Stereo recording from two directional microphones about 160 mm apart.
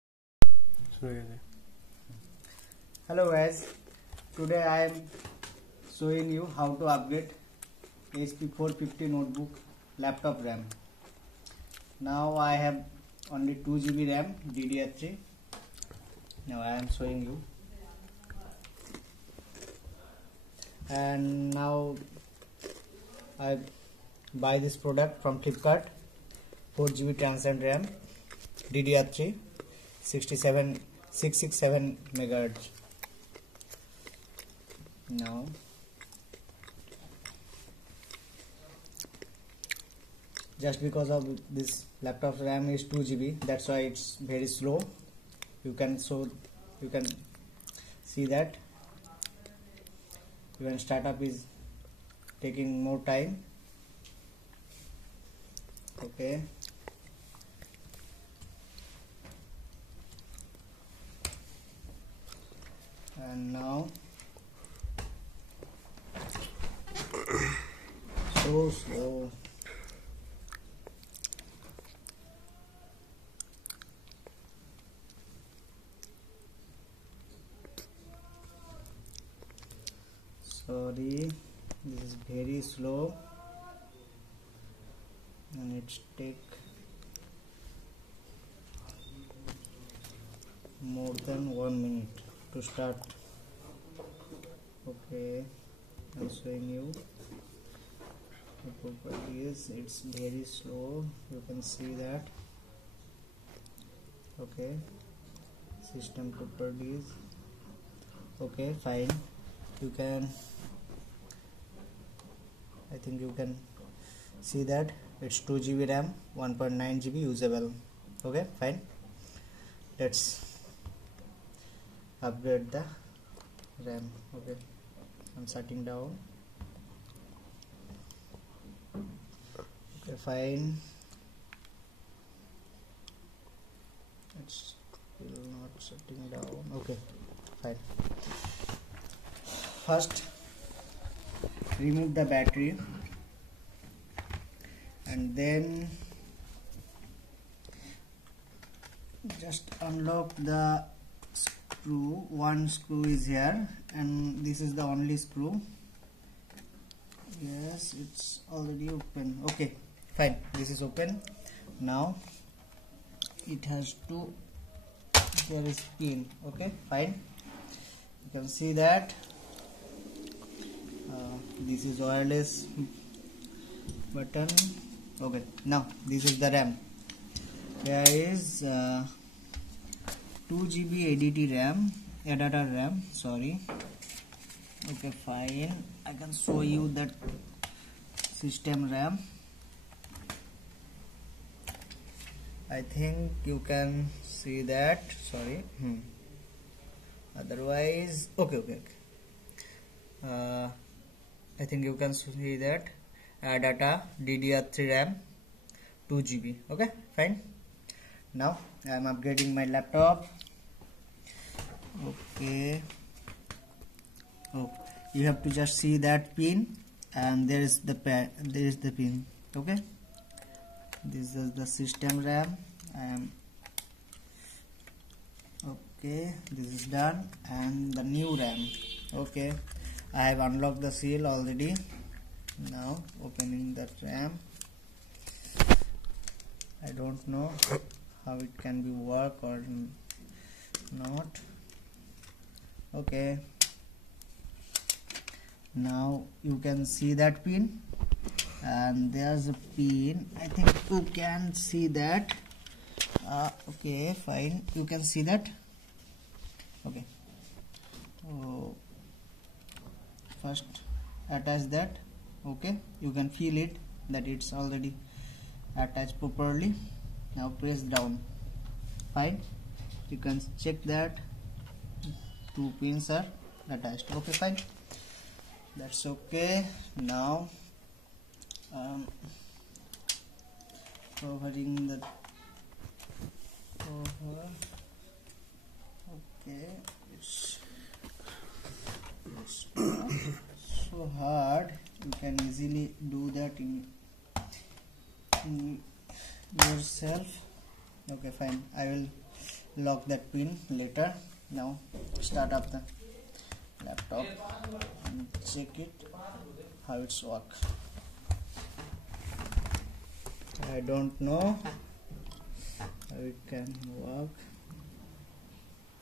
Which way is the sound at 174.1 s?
45° left (ahead or behind).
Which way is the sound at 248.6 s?
55° left (ahead or behind).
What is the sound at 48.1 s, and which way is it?
Speech, 40° left (ahead or behind).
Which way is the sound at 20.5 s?
25° left (ahead or behind).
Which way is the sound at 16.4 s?
40° left (ahead or behind).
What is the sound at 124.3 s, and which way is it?
Speech, 10° left (ahead or behind).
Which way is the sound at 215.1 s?
45° left (ahead or behind).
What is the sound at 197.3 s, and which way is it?
Speech, 60° left (ahead or behind).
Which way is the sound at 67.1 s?
Centre (ahead or behind).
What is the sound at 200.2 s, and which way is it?
Speech, 65° left (ahead or behind).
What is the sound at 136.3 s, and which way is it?
Speech, 25° left (ahead or behind).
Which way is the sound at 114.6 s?
15° left (ahead or behind).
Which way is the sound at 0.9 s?
10° left (ahead or behind).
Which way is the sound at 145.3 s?
60° left (ahead or behind).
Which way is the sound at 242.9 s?
55° left (ahead or behind).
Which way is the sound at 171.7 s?
40° left (ahead or behind).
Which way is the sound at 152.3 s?
50° left (ahead or behind).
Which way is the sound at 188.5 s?
35° left (ahead or behind).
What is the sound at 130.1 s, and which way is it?
Speech, 30° left (ahead or behind).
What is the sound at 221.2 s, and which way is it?
Speech, 45° left (ahead or behind).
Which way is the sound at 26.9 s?
35° left (ahead or behind).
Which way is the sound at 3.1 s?
15° left (ahead or behind).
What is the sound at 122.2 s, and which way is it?
Speech, 25° left (ahead or behind).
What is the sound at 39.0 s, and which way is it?
Biting, 5° left (ahead or behind).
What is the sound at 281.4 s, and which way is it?
Speech, 30° left (ahead or behind).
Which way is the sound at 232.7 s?
55° left (ahead or behind).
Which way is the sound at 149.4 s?
45° left (ahead or behind).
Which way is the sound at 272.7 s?
25° left (ahead or behind).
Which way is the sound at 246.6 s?
55° left (ahead or behind).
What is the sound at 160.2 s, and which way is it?
Speech, 60° left (ahead or behind).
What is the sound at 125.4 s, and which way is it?
Speech, 30° left (ahead or behind).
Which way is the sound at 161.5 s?
45° left (ahead or behind).